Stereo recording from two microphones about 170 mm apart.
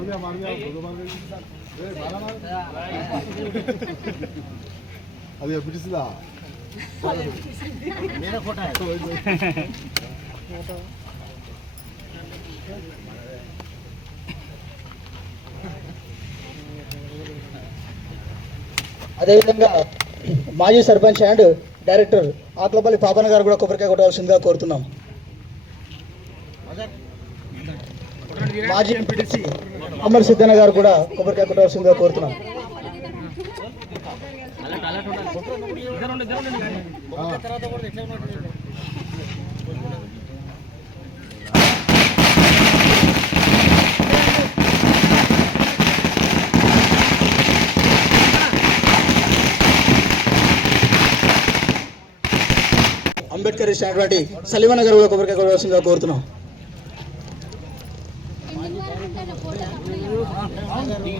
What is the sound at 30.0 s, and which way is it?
A man's voice, 40° right (ahead or behind).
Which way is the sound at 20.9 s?
35° right (ahead or behind).